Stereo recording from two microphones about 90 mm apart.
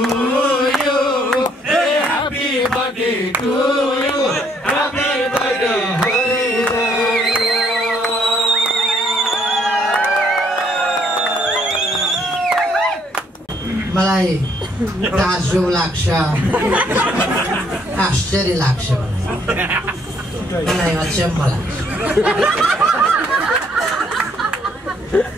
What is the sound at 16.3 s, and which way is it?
Speech, 20° right (ahead or behind).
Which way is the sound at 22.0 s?
15° right (ahead or behind).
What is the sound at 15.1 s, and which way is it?
A man's voice, centre (ahead or behind).